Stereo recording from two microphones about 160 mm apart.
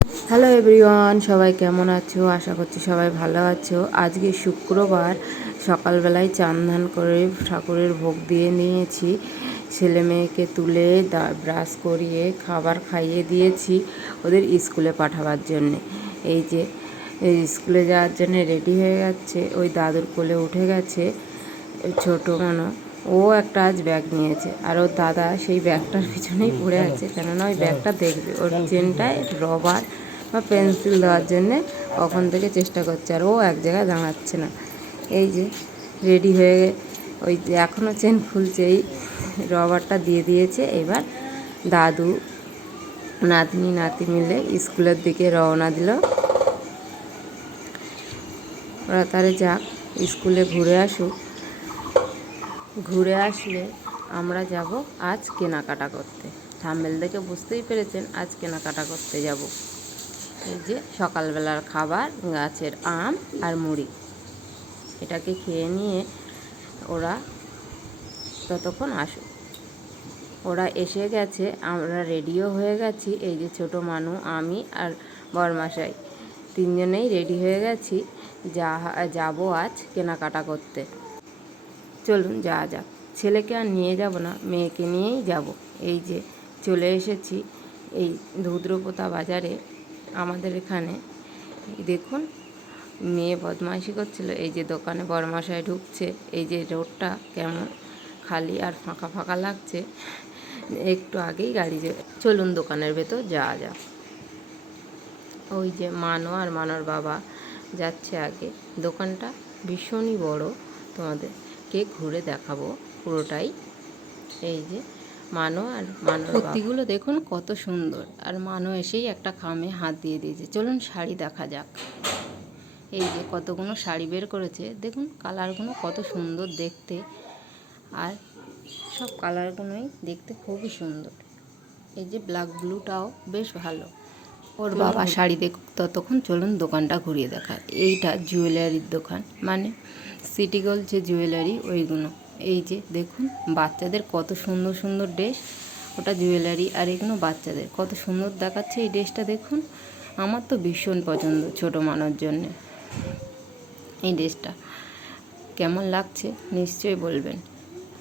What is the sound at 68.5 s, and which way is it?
A woman's voice, 5° right (ahead or behind).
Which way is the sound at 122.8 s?
15° right (ahead or behind).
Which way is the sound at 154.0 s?
15° right (ahead or behind).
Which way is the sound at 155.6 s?
10° right (ahead or behind).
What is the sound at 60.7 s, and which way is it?
A woman's voice, 5° right (ahead or behind).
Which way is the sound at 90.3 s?
10° right (ahead or behind).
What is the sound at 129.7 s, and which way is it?
A woman's voice, 15° right (ahead or behind).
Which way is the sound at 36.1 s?
10° right (ahead or behind).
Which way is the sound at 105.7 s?
10° right (ahead or behind).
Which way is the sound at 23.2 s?
15° right (ahead or behind).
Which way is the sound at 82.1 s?
15° right (ahead or behind).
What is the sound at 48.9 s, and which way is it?
A woman's voice, 20° right (ahead or behind).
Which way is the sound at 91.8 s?
5° right (ahead or behind).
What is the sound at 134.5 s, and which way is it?
A woman's voice, 20° right (ahead or behind).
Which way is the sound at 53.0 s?
15° right (ahead or behind).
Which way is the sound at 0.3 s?
20° right (ahead or behind).